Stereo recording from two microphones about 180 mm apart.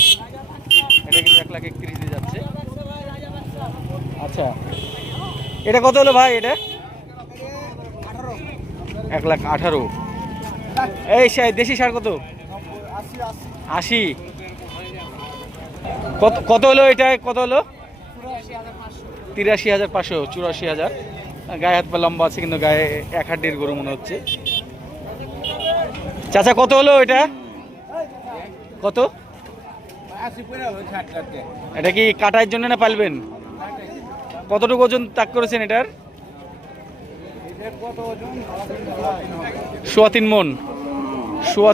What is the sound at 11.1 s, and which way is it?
Speech, 10° left (ahead or behind).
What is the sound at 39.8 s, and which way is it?
A man's voice, 5° left (ahead or behind).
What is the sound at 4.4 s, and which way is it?
Speech, 30° left (ahead or behind).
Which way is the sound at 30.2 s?
20° right (ahead or behind).